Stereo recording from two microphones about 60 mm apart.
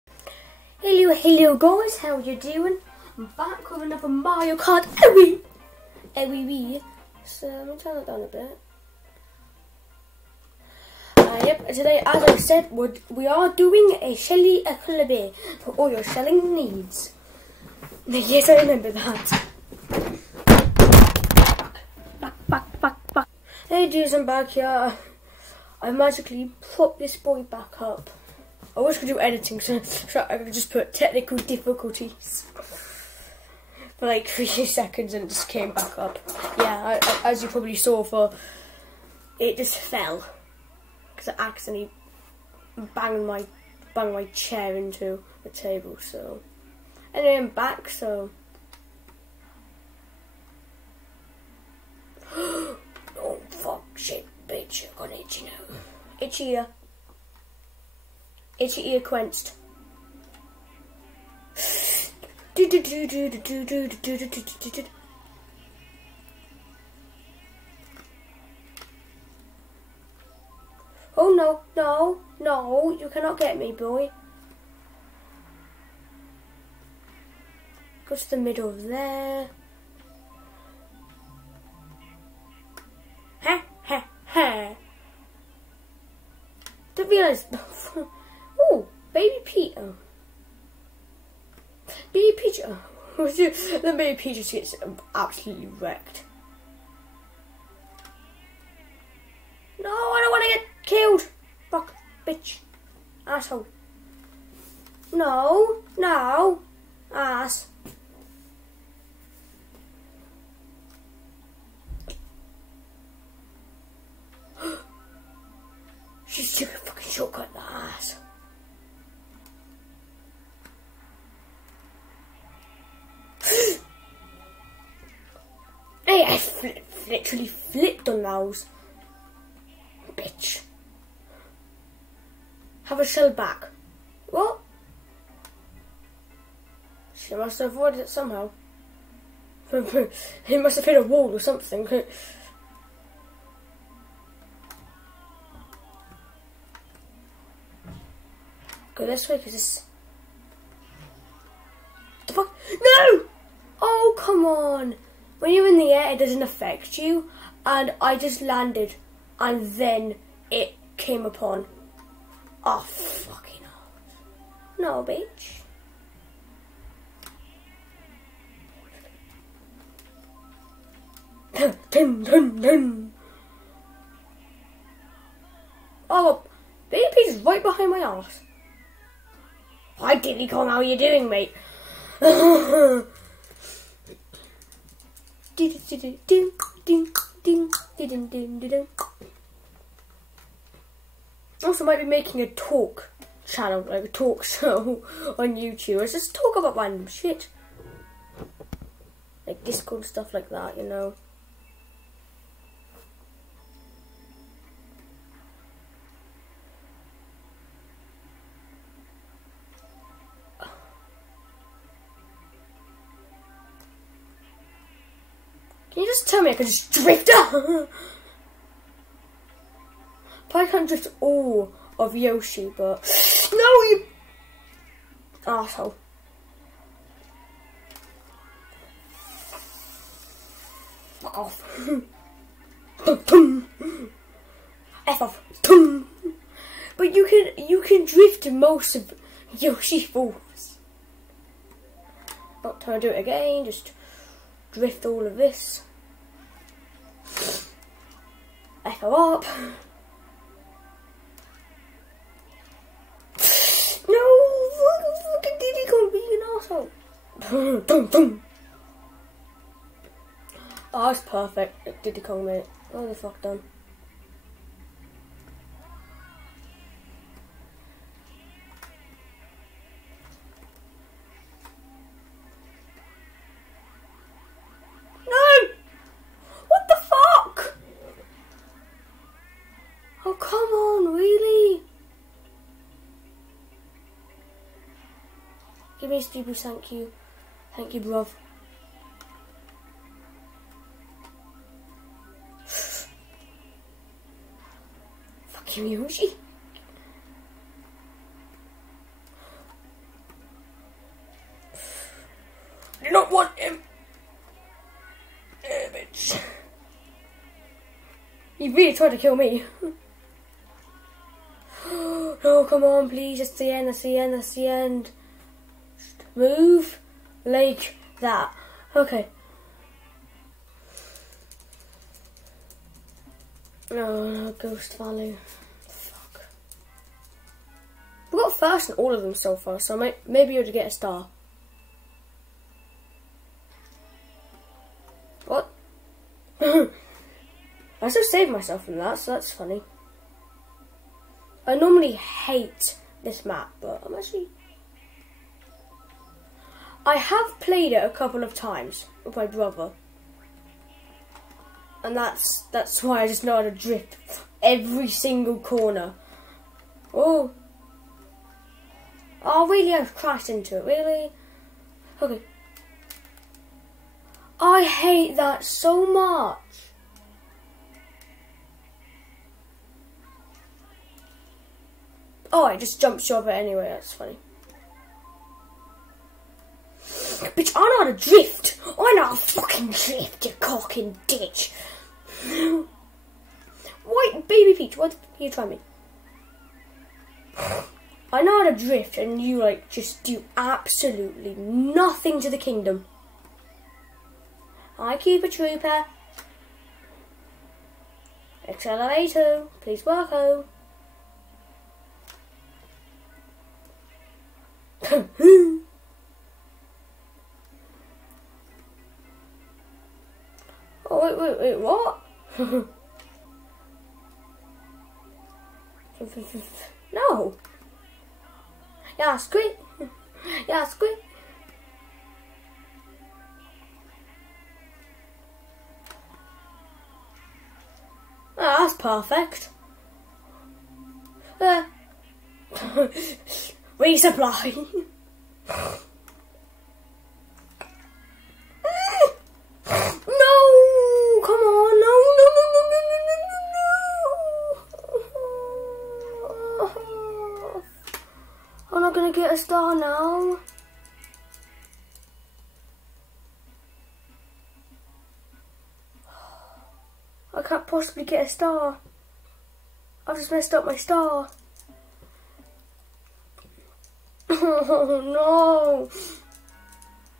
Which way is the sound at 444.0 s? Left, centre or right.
Right.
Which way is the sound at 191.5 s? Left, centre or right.
Right.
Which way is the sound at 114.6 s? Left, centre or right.
Right.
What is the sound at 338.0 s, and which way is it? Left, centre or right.
Speech, right.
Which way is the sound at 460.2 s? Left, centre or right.
Right.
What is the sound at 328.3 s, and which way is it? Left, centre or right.
A woman's voice, right.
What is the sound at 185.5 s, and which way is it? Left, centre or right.
Speech, right.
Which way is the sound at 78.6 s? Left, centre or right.
Right.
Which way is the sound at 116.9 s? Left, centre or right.
Right.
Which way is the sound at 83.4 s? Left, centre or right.
Right.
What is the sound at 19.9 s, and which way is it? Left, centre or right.
Slam, centre.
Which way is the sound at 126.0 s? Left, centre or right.
Right.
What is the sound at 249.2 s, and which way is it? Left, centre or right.
Speech, right.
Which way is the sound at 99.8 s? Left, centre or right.
Right.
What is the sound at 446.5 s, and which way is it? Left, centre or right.
Howl, right.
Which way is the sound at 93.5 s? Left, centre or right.
Right.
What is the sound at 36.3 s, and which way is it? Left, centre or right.
A woman's voice, centre.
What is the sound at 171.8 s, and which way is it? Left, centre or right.
Speech, right.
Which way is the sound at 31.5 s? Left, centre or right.
Right.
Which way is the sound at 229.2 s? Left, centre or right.
Right.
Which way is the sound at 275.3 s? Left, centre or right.
Right.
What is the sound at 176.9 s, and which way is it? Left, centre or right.
A woman's voice, right.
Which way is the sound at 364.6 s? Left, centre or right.
Right.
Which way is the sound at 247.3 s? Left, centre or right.
Right.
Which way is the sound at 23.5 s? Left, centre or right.
Right.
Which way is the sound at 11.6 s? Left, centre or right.
Right.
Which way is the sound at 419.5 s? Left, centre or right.
Right.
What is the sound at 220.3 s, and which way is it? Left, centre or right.
Speech, right.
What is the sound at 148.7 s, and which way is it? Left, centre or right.
Speech, right.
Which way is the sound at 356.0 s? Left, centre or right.
Right.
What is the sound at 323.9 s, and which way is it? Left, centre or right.
Speech, right.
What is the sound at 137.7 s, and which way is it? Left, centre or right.
Speech, right.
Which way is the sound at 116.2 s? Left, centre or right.
Right.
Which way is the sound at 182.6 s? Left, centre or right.
Right.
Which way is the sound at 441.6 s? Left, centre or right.
Right.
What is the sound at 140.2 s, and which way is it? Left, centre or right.
A woman's voice, right.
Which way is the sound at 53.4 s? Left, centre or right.
Right.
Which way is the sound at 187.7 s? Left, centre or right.
Right.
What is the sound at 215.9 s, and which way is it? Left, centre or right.
Speech, right.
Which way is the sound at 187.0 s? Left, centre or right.
Right.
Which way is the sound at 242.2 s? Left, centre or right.
Right.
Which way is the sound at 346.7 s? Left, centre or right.
Right.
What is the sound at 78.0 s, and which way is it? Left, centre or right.
Speech, right.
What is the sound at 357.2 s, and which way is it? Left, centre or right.
Speech, right.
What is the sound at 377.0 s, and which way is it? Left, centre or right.
Speech, right.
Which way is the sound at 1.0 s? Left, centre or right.
Right.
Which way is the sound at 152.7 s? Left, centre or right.
Right.